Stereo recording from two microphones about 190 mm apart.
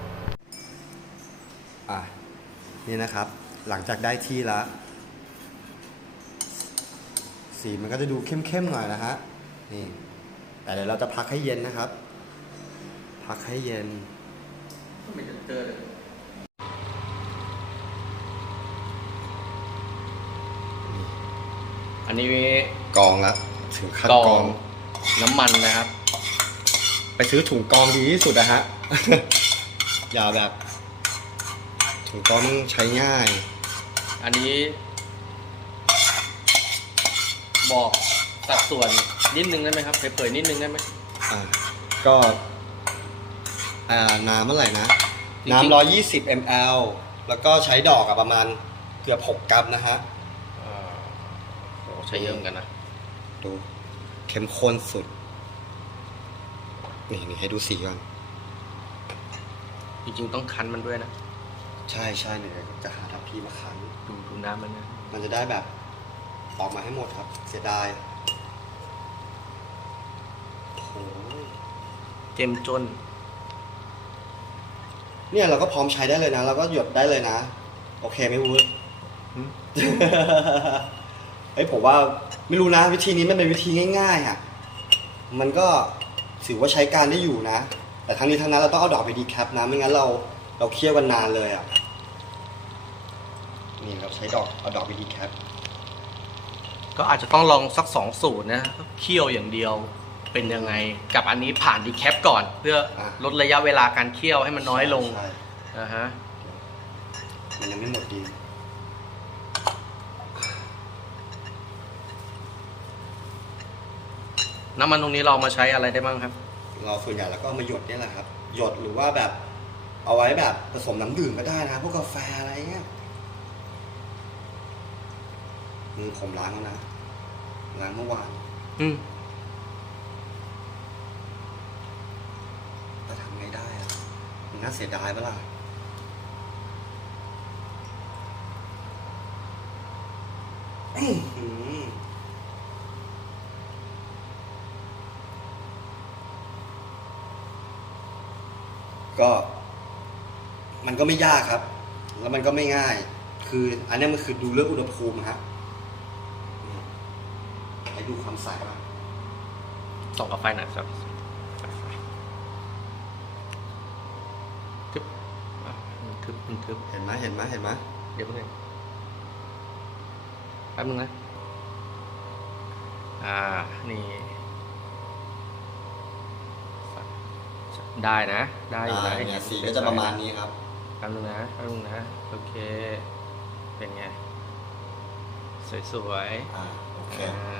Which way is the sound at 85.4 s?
35° right (ahead or behind).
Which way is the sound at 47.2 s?
45° right (ahead or behind).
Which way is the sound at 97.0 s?
15° left (ahead or behind).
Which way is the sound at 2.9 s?
10° left (ahead or behind).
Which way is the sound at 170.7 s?
20° right (ahead or behind).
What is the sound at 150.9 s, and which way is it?
Speech, 55° right (ahead or behind).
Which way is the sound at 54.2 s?
65° right (ahead or behind).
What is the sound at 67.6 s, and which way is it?
A man's voice, 50° right (ahead or behind).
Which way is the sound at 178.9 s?
25° left (ahead or behind).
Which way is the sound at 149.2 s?
50° right (ahead or behind).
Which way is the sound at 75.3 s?
40° right (ahead or behind).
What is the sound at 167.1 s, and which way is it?
Speech, 70° left (ahead or behind).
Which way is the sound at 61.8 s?
60° right (ahead or behind).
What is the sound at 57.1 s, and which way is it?
A man's voice, 40° right (ahead or behind).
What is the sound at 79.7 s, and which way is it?
A man's voice, 35° right (ahead or behind).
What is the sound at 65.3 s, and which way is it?
A man's voice, 45° right (ahead or behind).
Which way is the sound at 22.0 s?
15° left (ahead or behind).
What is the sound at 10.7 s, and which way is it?
Speech, 10° left (ahead or behind).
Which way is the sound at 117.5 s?
50° right (ahead or behind).